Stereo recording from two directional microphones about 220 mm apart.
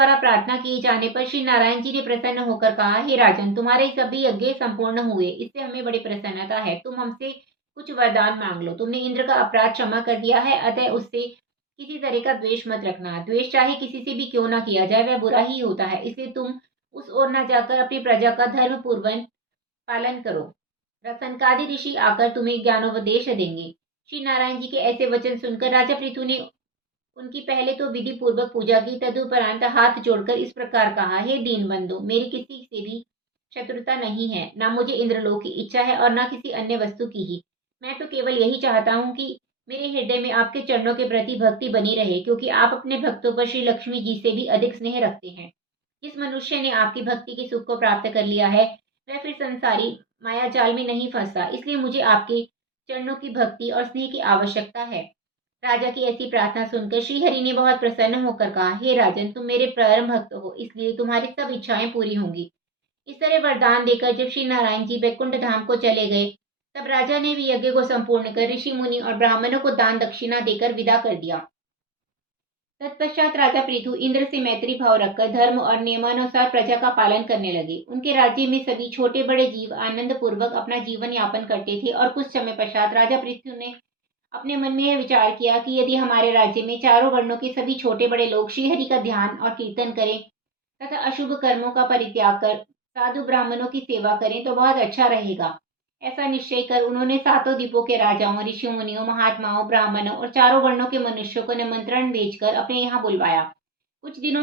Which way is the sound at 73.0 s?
45° right (ahead or behind).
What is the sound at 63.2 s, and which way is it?
A woman's voice, 50° right (ahead or behind).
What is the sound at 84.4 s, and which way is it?
A woman's voice, 45° right (ahead or behind).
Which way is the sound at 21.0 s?
50° right (ahead or behind).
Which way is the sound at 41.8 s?
50° right (ahead or behind).